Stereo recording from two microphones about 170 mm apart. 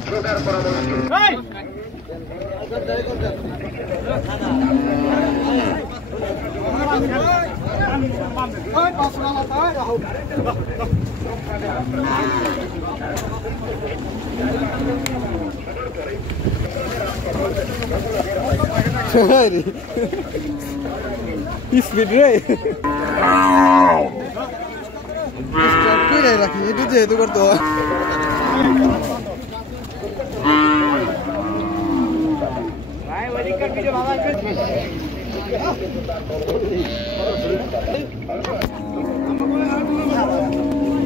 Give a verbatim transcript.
স্বীকার করা মুশকিল। স্পিড রে রাখি এটা যেহেতু করতে হয়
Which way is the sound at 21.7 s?
45° left (ahead or behind).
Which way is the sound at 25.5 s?
30° left (ahead or behind).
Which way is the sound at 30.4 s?
35° left (ahead or behind).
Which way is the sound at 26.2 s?
65° left (ahead or behind).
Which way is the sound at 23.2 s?
15° right (ahead or behind).